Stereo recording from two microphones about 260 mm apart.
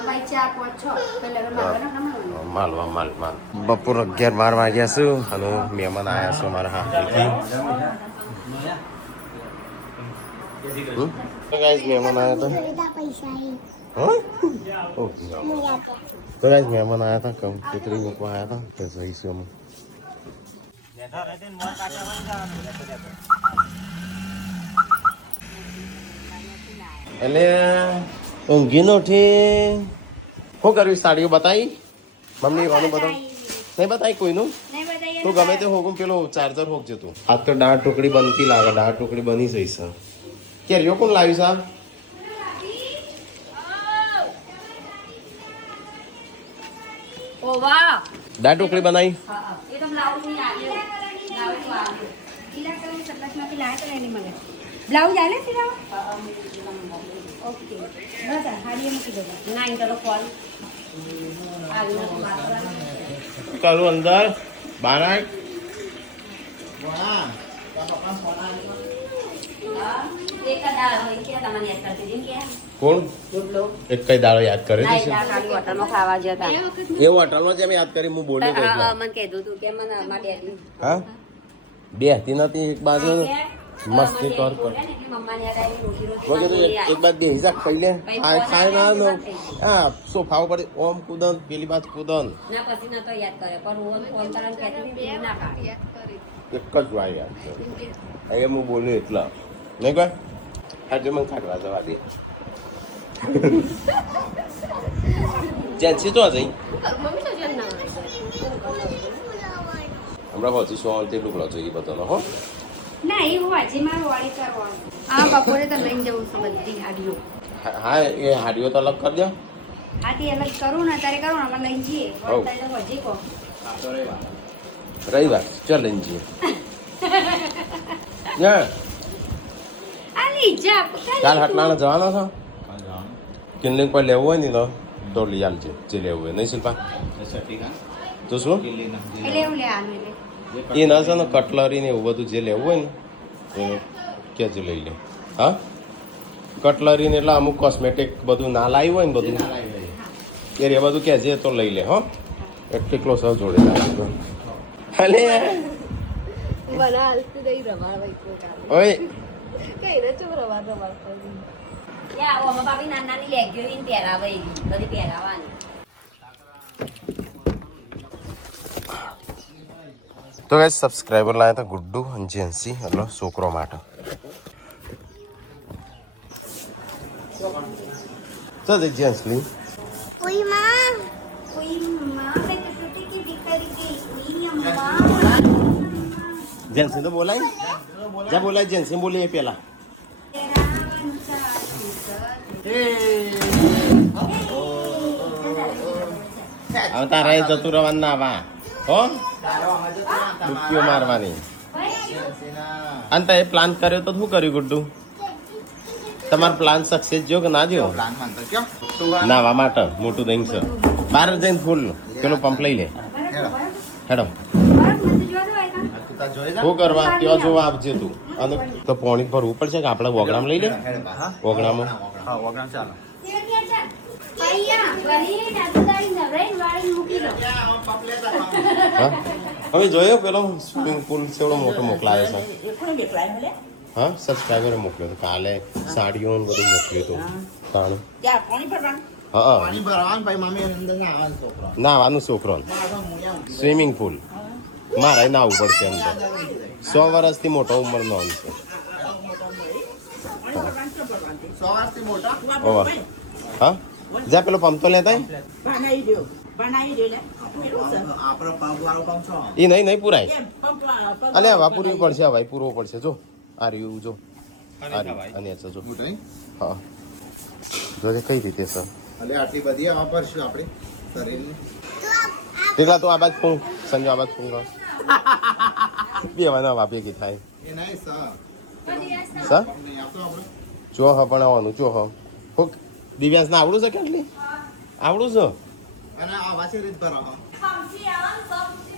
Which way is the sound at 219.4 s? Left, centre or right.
Left.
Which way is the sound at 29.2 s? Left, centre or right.
Centre.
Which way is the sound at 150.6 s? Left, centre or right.
Right.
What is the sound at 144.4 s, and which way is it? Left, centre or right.
A man's voice, centre.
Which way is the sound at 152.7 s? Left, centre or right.
Centre.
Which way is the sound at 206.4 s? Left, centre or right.
Centre.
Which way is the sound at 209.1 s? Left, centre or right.
Centre.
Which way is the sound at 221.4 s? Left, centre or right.
Left.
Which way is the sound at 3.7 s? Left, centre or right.
Centre.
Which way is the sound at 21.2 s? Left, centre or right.
Centre.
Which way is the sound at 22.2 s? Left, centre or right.
Centre.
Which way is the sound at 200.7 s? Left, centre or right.
Centre.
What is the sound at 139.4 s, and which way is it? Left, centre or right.
Speech, centre.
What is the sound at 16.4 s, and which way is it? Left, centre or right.
Speech, centre.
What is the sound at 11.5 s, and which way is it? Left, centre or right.
Speech, centre.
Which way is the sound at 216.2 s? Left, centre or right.
Centre.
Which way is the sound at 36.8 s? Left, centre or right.
Centre.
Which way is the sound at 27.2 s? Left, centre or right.
Right.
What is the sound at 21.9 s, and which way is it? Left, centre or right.
A man's voice, centre.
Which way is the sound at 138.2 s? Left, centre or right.
Centre.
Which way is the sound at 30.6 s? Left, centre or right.
Centre.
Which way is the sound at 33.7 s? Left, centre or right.
Centre.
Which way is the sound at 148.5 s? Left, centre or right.
Right.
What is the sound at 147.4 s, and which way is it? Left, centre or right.
A man's voice, centre.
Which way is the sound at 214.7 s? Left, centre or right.
Centre.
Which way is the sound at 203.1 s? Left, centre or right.
Centre.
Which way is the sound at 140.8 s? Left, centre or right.
Centre.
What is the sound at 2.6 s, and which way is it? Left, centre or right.
A man's voice, centre.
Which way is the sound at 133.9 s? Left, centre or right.
Right.